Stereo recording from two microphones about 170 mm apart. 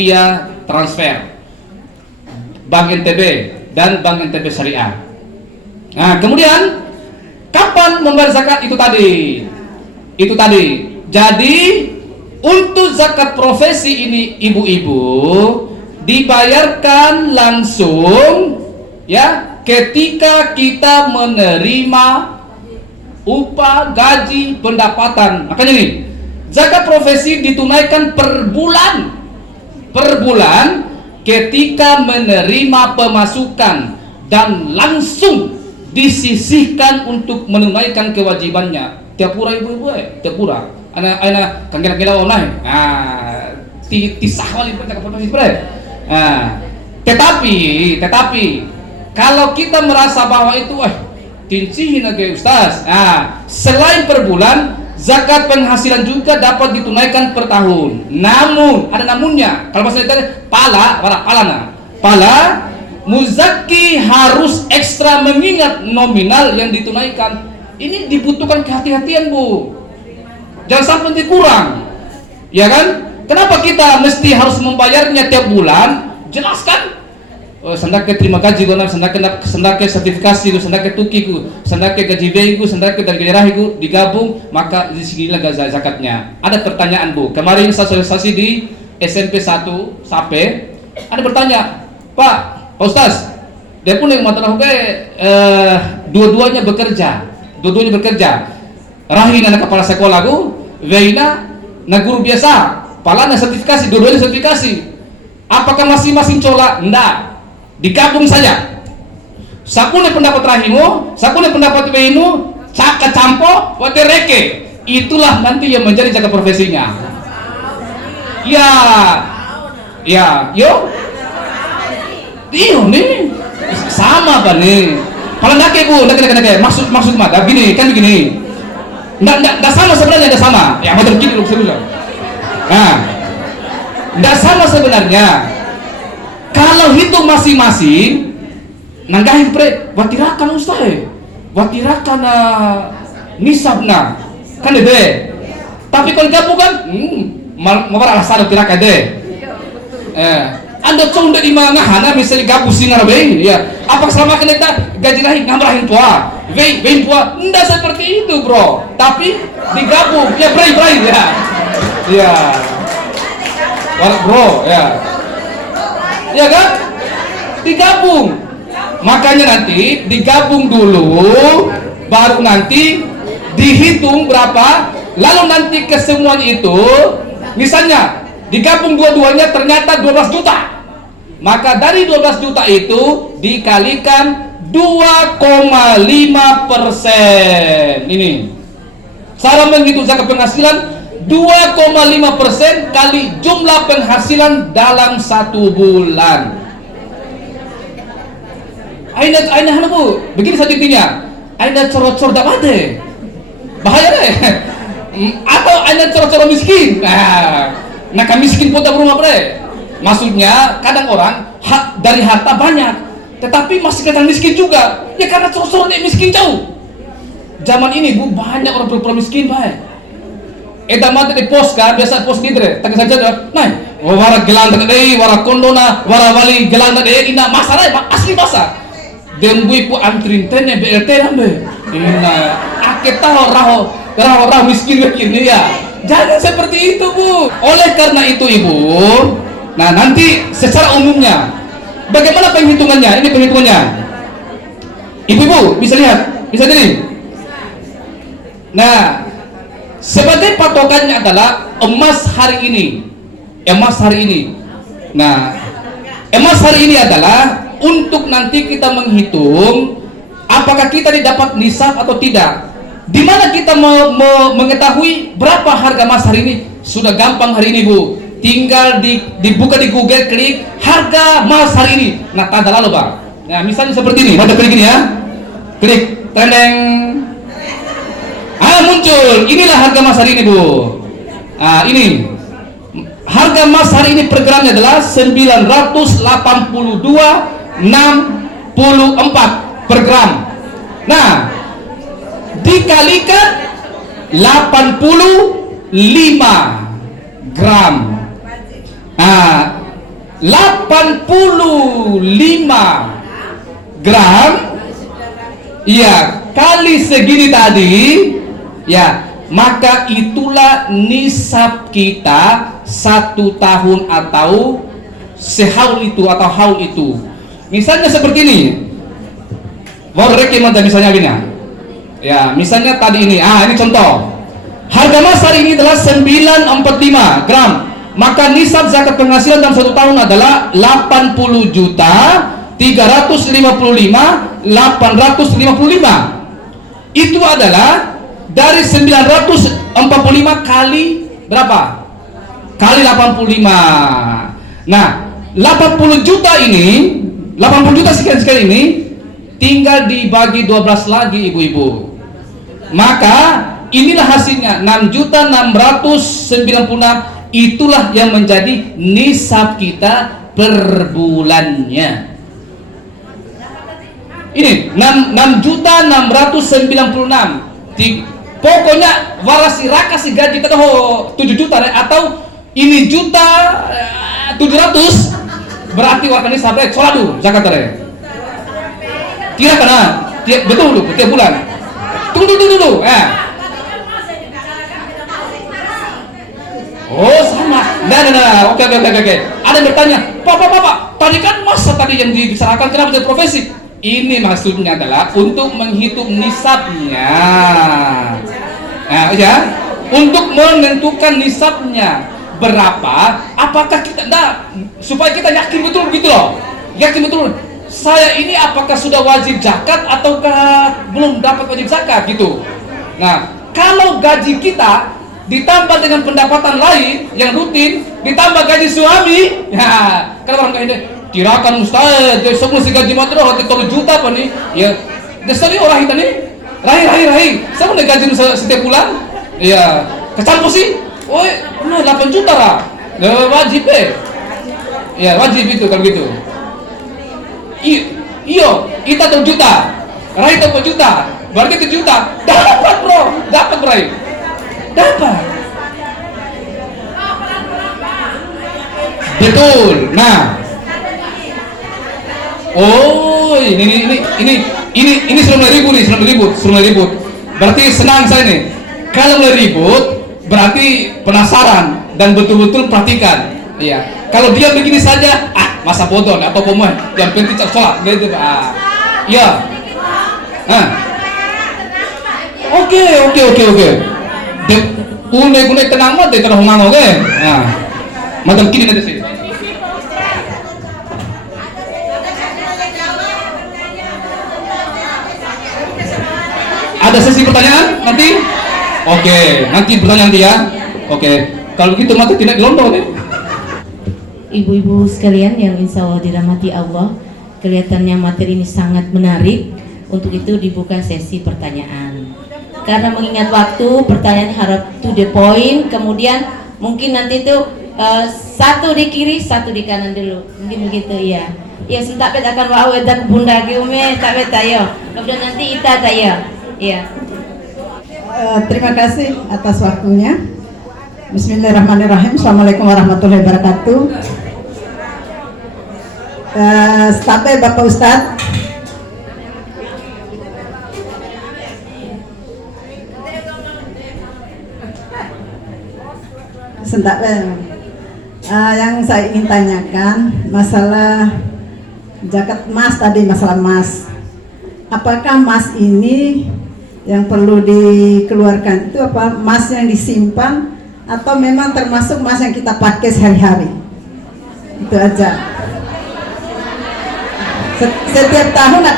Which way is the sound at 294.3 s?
45° left (ahead or behind).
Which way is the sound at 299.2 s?
45° left (ahead or behind).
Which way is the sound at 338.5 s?
45° left (ahead or behind).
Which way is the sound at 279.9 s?
45° left (ahead or behind).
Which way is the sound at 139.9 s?
45° left (ahead or behind).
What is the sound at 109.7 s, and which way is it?
A man's voice, 45° left (ahead or behind).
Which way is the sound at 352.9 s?
45° left (ahead or behind).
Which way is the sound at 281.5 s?
45° left (ahead or behind).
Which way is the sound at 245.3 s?
45° left (ahead or behind).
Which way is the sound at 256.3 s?
45° left (ahead or behind).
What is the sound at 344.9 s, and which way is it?
A man's voice, 45° left (ahead or behind).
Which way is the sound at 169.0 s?
45° left (ahead or behind).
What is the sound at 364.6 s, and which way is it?
A man's voice, 45° left (ahead or behind).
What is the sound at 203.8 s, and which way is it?
A man's voice, 45° left (ahead or behind).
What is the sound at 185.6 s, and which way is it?
A woman's voice, 45° left (ahead or behind).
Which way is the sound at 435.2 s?
45° left (ahead or behind).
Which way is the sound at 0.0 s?
45° left (ahead or behind).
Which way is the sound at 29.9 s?
45° left (ahead or behind).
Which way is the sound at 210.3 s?
45° left (ahead or behind).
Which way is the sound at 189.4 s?
45° left (ahead or behind).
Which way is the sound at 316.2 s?
45° left (ahead or behind).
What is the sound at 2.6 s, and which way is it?
Speech, 45° left (ahead or behind).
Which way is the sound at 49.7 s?
45° left (ahead or behind).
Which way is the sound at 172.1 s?
45° left (ahead or behind).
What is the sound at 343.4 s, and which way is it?
A man's voice, 45° left (ahead or behind).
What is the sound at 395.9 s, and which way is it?
A woman's voice, 45° left (ahead or behind).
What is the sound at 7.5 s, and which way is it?
Speech, 45° left (ahead or behind).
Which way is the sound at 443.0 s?
45° left (ahead or behind).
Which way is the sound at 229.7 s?
45° left (ahead or behind).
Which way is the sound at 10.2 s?
45° left (ahead or behind).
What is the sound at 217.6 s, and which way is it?
A man's voice, 45° left (ahead or behind).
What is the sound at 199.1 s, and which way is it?
A man's voice, 45° left (ahead or behind).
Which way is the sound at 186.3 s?
45° left (ahead or behind).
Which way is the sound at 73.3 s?
45° left (ahead or behind).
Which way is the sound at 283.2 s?
45° left (ahead or behind).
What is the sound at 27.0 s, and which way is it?
A man's voice, 45° left (ahead or behind).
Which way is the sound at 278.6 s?
45° left (ahead or behind).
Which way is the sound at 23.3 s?
45° left (ahead or behind).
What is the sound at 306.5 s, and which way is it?
Speech, 45° left (ahead or behind).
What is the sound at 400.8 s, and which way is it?
A woman's voice, 45° left (ahead or behind).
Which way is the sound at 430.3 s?
45° left (ahead or behind).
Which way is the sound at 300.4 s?
45° left (ahead or behind).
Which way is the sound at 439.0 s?
40° left (ahead or behind).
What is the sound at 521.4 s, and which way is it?
A man's voice, 45° left (ahead or behind).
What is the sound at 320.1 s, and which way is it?
Speech, 45° left (ahead or behind).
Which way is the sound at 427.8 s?
45° left (ahead or behind).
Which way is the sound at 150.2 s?
45° left (ahead or behind).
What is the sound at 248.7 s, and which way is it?
A man's voice, 45° left (ahead or behind).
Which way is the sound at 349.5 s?
45° left (ahead or behind).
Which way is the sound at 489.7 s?
45° left (ahead or behind).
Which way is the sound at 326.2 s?
45° left (ahead or behind).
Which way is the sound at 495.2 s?
45° left (ahead or behind).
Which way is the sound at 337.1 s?
45° left (ahead or behind).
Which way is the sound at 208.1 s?
40° left (ahead or behind).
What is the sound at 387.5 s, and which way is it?
A woman's voice, 45° left (ahead or behind).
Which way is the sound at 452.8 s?
45° left (ahead or behind).